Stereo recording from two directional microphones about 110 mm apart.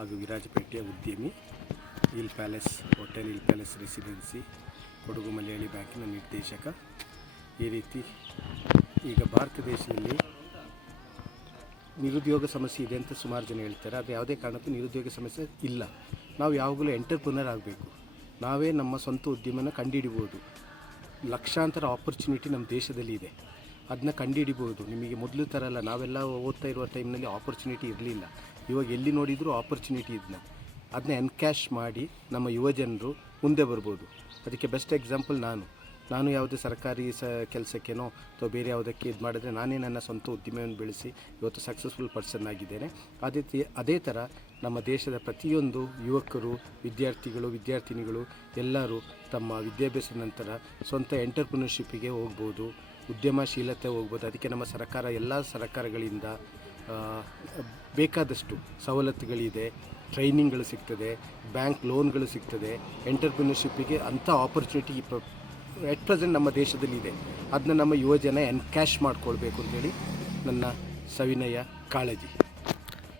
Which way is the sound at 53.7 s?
20° right (ahead or behind).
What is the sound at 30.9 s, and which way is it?
Speech, 30° right (ahead or behind).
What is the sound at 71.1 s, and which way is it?
Speech, 25° right (ahead or behind).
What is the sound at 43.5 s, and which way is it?
Speech, 35° right (ahead or behind).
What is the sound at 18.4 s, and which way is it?
Speech, 35° right (ahead or behind).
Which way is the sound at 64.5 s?
35° right (ahead or behind).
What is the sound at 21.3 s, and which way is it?
A man's voice, 30° right (ahead or behind).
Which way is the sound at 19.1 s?
20° right (ahead or behind).